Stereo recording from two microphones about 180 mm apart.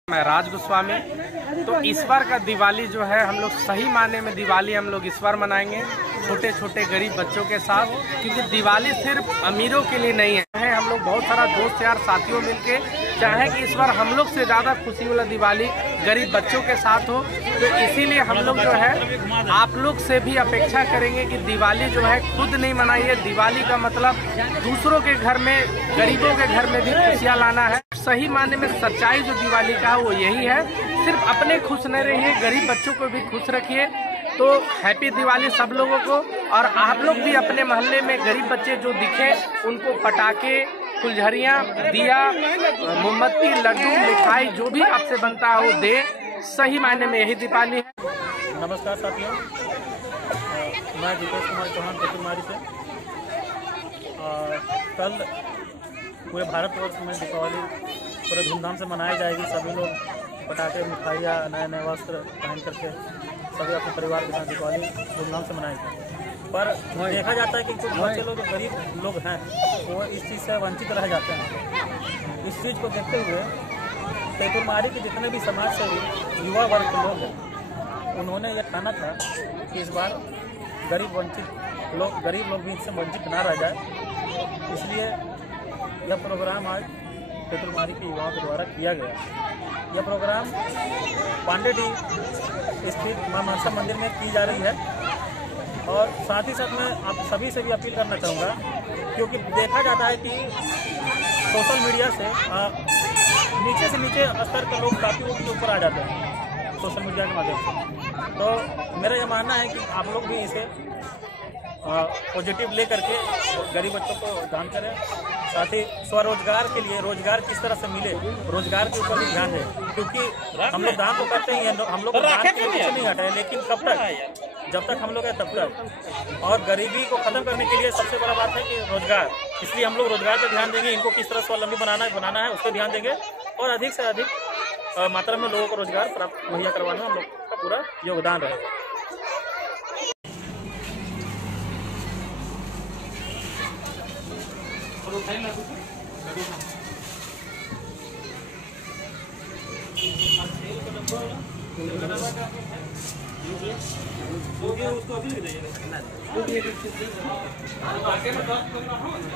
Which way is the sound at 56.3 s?
10° left (ahead or behind).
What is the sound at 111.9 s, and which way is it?
Speech, 15° left (ahead or behind).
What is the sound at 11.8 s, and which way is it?
A man's voice, 5° left (ahead or behind).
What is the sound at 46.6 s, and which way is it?
A woman's voice, 5° left (ahead or behind).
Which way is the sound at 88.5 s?
15° left (ahead or behind).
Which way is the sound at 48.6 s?
10° left (ahead or behind).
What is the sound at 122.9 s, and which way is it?
Speech, 20° left (ahead or behind).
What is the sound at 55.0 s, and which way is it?
Speech, 15° left (ahead or behind).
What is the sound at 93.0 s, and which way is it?
Speech, 15° left (ahead or behind).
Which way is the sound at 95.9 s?
15° left (ahead or behind).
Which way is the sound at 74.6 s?
15° left (ahead or behind).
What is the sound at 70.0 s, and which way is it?
Speech, 15° left (ahead or behind).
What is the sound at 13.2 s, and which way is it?
A man's voice, 5° left (ahead or behind).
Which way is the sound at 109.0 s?
15° left (ahead or behind).